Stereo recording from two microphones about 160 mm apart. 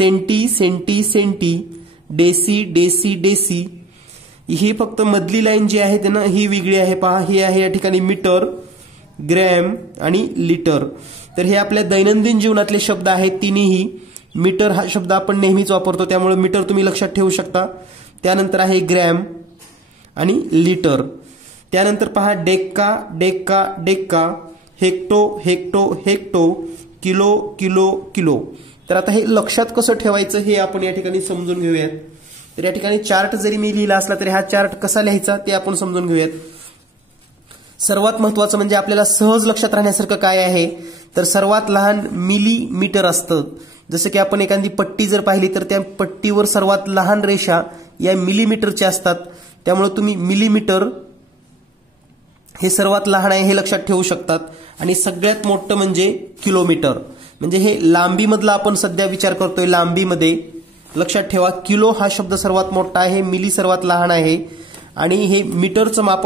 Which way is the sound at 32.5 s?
30° right (ahead or behind).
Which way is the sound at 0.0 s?
35° right (ahead or behind).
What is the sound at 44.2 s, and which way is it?
Speech, 20° right (ahead or behind).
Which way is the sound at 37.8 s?
25° right (ahead or behind).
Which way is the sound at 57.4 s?
35° right (ahead or behind).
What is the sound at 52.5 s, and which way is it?
A man's voice, 20° right (ahead or behind).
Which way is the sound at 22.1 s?
40° right (ahead or behind).